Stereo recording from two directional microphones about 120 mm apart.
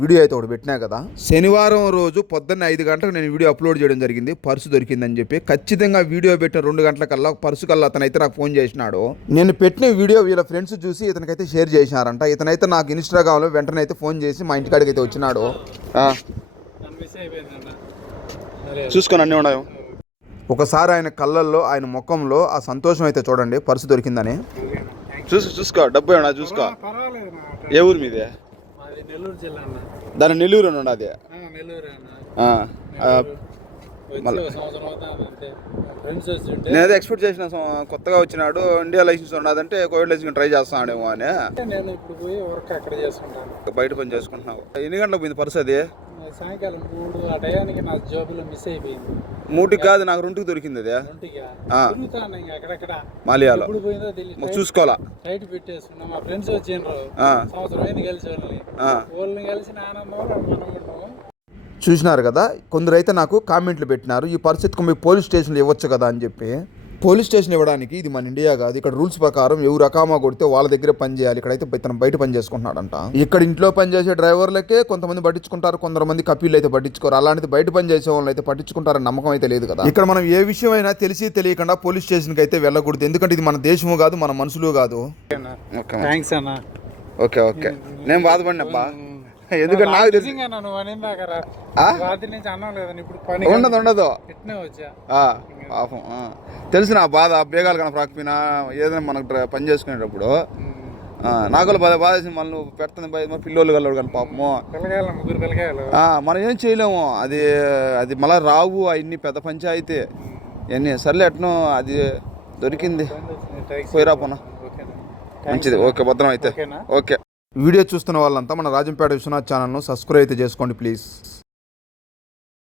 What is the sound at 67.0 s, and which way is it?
Speech, 50° left (ahead or behind).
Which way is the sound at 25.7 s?
55° right (ahead or behind).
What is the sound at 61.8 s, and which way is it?
Speech, 35° left (ahead or behind).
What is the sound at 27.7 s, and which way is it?
Speech, 60° right (ahead or behind).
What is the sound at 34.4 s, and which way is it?
Speech, 45° right (ahead or behind).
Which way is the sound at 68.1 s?
45° left (ahead or behind).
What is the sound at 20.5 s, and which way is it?
Speech, 20° left (ahead or behind).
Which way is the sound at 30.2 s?
65° right (ahead or behind).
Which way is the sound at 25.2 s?
40° right (ahead or behind).